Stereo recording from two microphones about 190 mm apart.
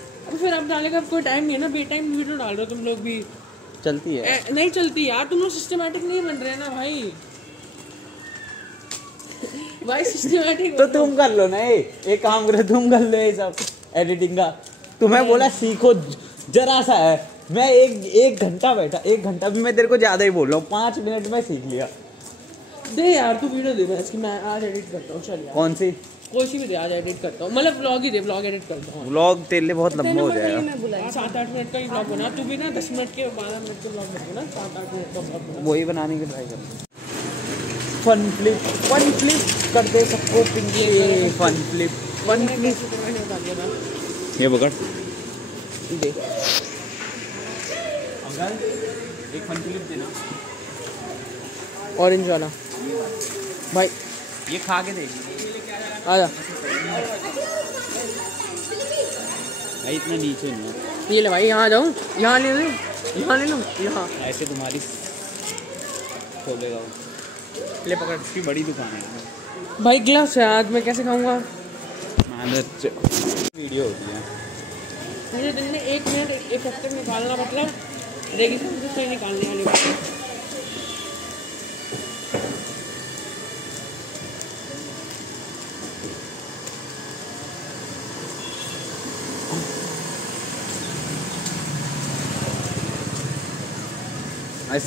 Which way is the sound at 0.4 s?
25° left (ahead or behind).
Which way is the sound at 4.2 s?
40° left (ahead or behind).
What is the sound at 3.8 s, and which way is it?
A man's voice, 20° left (ahead or behind).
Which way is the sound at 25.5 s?
15° left (ahead or behind).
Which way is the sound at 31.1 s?
35° left (ahead or behind).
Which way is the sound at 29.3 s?
10° left (ahead or behind).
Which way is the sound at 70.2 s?
10° left (ahead or behind).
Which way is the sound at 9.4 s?
25° left (ahead or behind).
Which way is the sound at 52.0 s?
15° left (ahead or behind).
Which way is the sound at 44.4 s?
20° left (ahead or behind).